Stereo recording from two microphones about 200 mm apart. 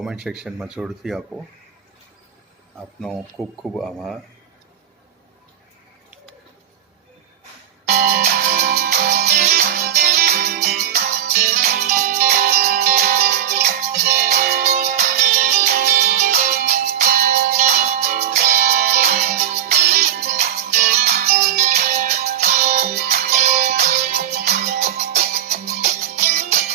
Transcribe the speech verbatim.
Comment સેક્શનમાં જોડતી આપો. આપનો ખૂબ ખૂબ આભાર.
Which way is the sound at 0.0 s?
5° right (ahead or behind).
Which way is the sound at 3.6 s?
Centre (ahead or behind).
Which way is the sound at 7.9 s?
50° right (ahead or behind).